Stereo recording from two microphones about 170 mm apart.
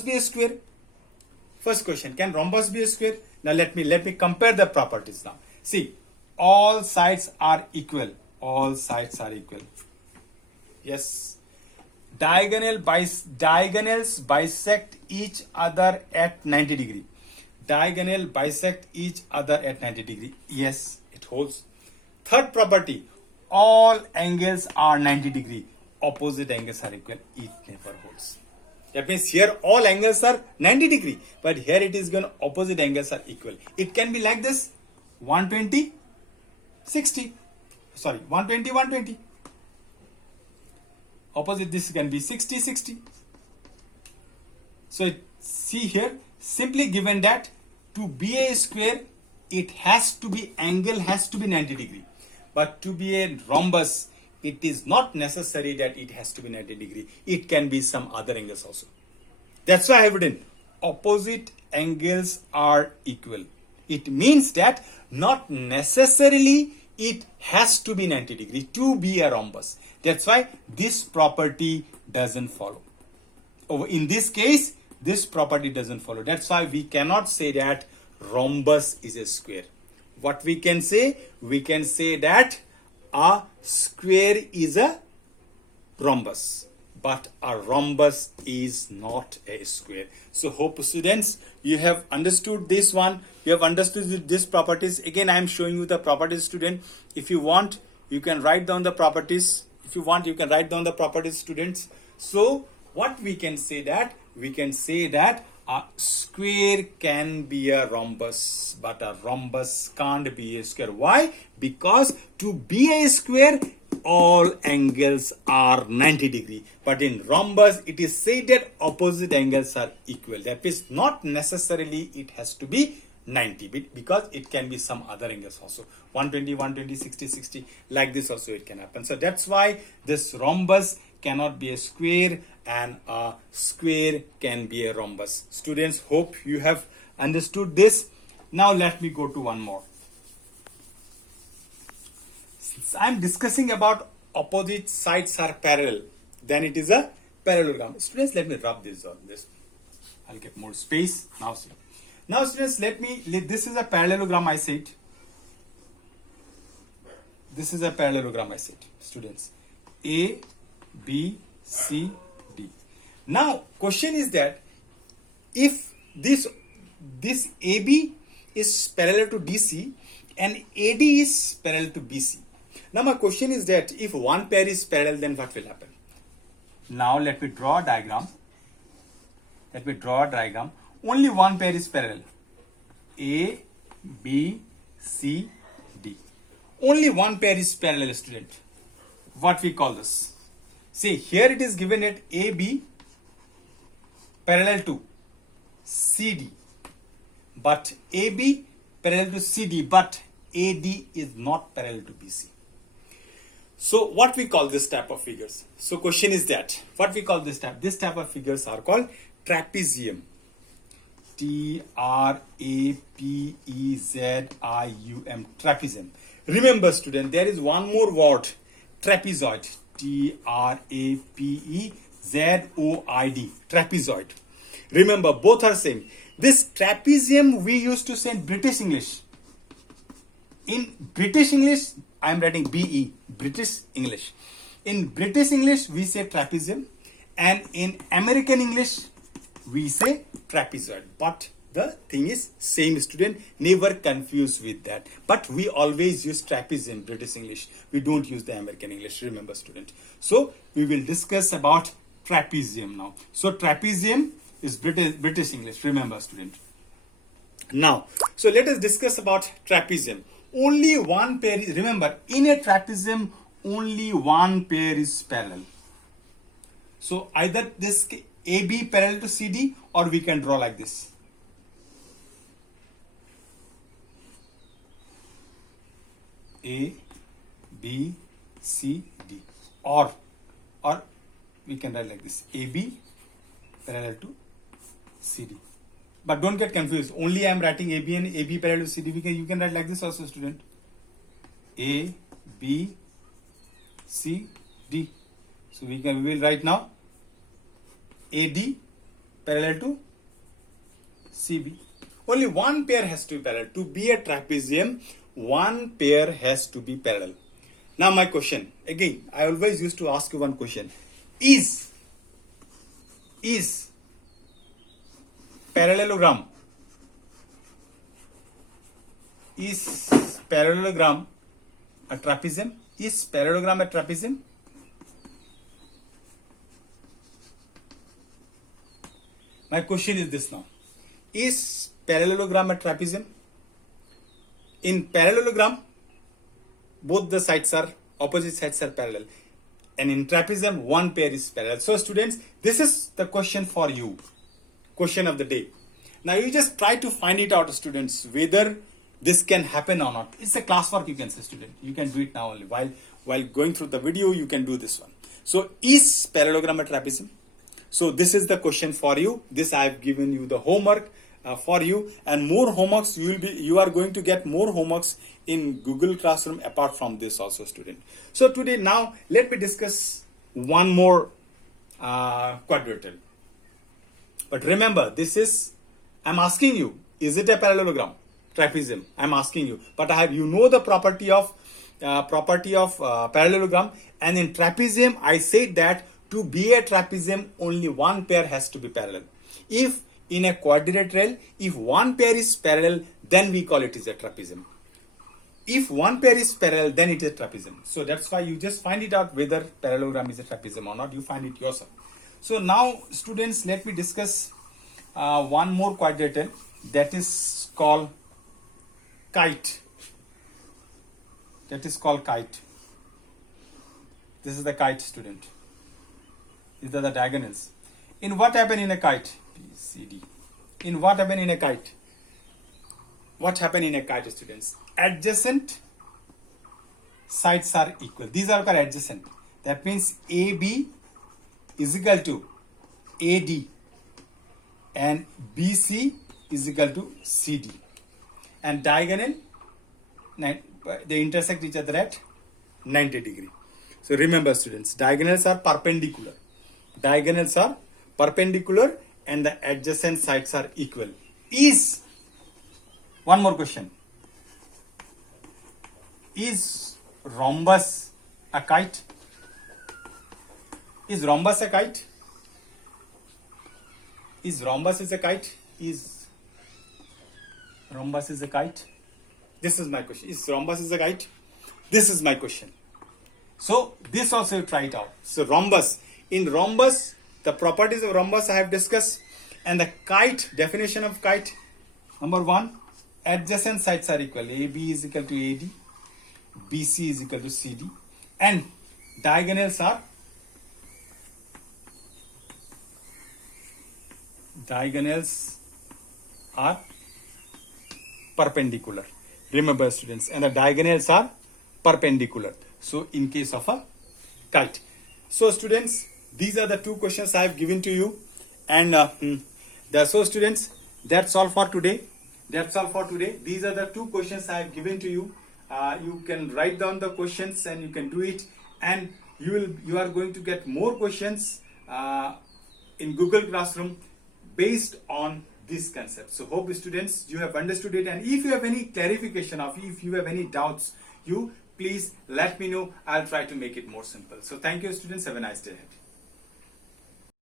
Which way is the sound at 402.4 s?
45° left (ahead or behind).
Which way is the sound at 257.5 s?
55° left (ahead or behind).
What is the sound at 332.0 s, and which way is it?
Speech, 40° left (ahead or behind).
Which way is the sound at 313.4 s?
55° left (ahead or behind).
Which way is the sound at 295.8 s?
45° left (ahead or behind).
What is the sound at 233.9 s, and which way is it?
Speech, 30° left (ahead or behind).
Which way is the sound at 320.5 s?
45° left (ahead or behind).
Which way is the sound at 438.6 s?
55° left (ahead or behind).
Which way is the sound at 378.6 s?
45° left (ahead or behind).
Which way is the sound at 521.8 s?
10° left (ahead or behind).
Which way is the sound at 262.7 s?
20° left (ahead or behind).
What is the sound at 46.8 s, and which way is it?
Speech, 35° left (ahead or behind).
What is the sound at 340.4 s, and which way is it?
Speech, 40° left (ahead or behind).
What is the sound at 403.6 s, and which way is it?
Speech, 30° left (ahead or behind).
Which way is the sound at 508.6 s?
25° left (ahead or behind).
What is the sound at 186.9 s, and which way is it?
Speech, 60° left (ahead or behind).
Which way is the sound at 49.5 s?
35° left (ahead or behind).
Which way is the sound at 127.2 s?
50° left (ahead or behind).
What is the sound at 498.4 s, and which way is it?
Speech, 50° left (ahead or behind).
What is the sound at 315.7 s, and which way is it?
Speech, 50° left (ahead or behind).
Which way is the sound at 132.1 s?
50° left (ahead or behind).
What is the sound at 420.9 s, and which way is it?
Speech, 30° left (ahead or behind).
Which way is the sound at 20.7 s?
50° left (ahead or behind).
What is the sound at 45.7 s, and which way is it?
Speech, 40° left (ahead or behind).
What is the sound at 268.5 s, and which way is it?
Speech, 40° left (ahead or behind).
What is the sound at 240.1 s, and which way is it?
Speech, 45° left (ahead or behind).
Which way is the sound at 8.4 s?
45° left (ahead or behind).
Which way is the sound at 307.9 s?
50° left (ahead or behind).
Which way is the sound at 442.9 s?
60° left (ahead or behind).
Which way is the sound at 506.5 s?
50° left (ahead or behind).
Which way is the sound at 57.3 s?
45° left (ahead or behind).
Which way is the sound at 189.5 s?
35° left (ahead or behind).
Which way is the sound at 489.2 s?
55° left (ahead or behind).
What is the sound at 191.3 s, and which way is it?
Speech, 40° left (ahead or behind).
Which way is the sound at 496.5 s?
45° left (ahead or behind).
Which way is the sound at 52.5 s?
55° left (ahead or behind).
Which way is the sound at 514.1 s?
5° left (ahead or behind).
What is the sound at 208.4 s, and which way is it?
Speech, 50° left (ahead or behind).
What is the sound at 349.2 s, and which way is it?
Speech, 45° left (ahead or behind).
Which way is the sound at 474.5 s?
40° left (ahead or behind).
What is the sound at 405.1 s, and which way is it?
Speech, 35° left (ahead or behind).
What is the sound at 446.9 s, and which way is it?
A woman's voice, 55° left (ahead or behind).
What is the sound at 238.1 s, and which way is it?
Speech, 35° left (ahead or behind).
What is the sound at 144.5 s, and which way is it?
Speech, 55° left (ahead or behind).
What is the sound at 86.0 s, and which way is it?
Speech, 45° left (ahead or behind).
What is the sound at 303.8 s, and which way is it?
Speech, 55° left (ahead or behind).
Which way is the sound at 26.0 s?
50° left (ahead or behind).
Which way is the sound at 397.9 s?
60° left (ahead or behind).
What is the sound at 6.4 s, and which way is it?
Speech, 40° left (ahead or behind).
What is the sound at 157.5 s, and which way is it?
Speech, 40° left (ahead or behind).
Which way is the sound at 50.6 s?
25° left (ahead or behind).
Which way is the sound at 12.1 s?
35° left (ahead or behind).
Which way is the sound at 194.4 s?
45° left (ahead or behind).